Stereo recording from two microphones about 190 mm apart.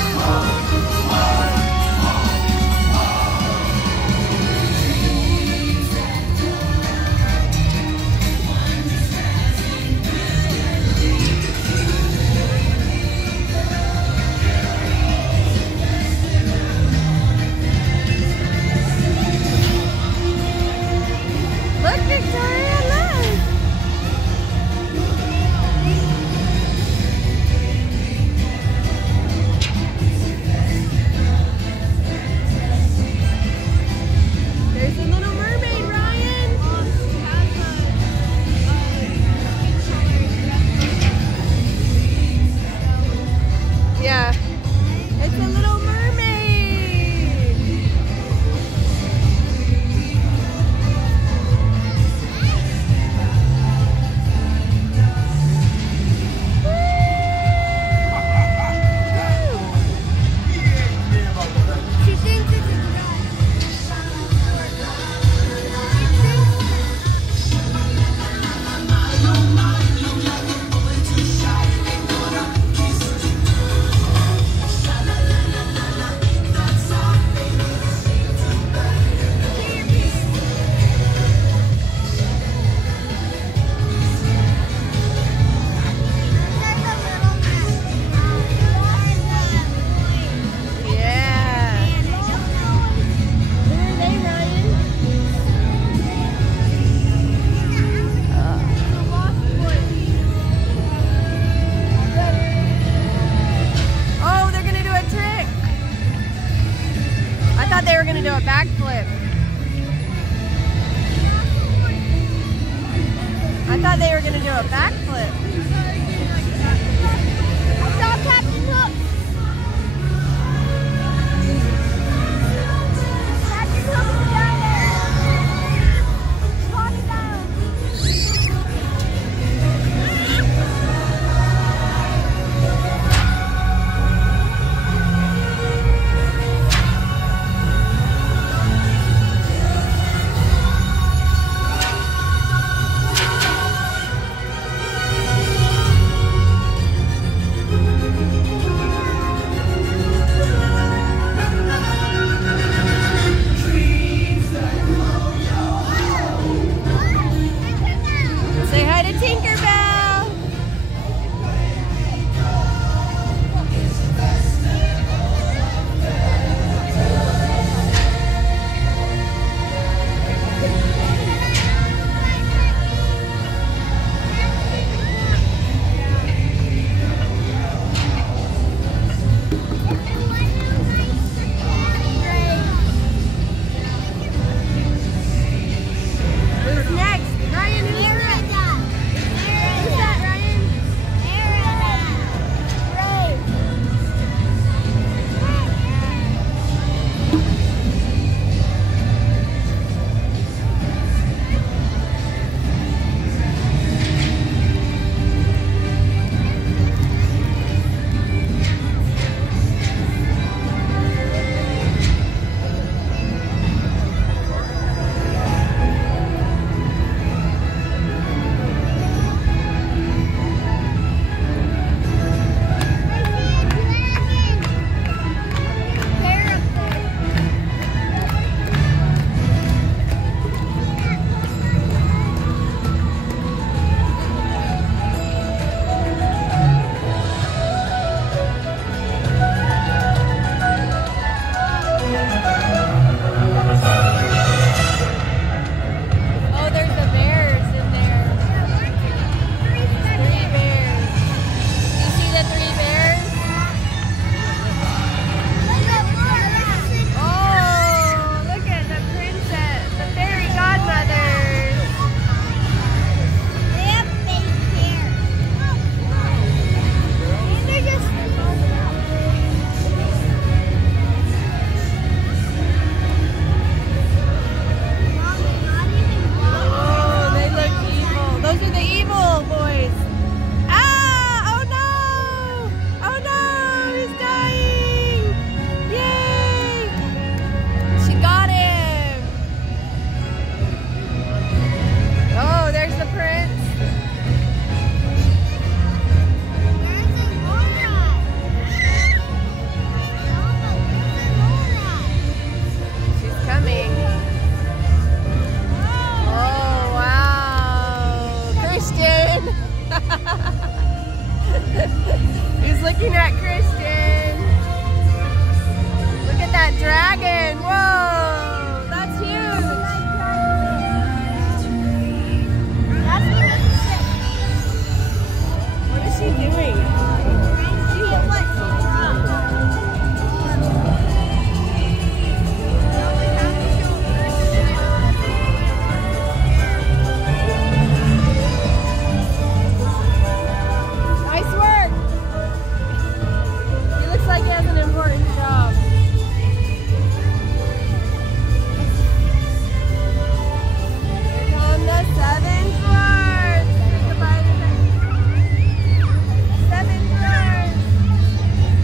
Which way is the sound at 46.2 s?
10° right (ahead or behind).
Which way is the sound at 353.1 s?
5° left (ahead or behind).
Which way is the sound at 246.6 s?
25° left (ahead or behind).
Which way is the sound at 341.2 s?
35° left (ahead or behind).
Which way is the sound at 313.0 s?
5° right (ahead or behind).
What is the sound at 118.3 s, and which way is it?
Vehicle, 25° left (ahead or behind).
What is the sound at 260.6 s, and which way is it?
Vehicle, centre (ahead or behind).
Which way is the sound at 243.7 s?
10° left (ahead or behind).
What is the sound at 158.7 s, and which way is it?
Vehicle, 35° right (ahead or behind).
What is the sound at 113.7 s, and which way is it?
Vehicle, 20° right (ahead or behind).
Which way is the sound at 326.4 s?
40° left (ahead or behind).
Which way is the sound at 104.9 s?
15° right (ahead or behind).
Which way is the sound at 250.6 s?
25° left (ahead or behind).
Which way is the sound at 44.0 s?
5° right (ahead or behind).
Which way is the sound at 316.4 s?
10° right (ahead or behind).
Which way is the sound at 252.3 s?
20° left (ahead or behind).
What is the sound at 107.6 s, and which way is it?
Vehicle, 10° right (ahead or behind).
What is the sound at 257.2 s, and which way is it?
Cat, 30° left (ahead or behind).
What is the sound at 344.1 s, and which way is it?
Music, 20° left (ahead or behind).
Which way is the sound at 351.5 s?
25° left (ahead or behind).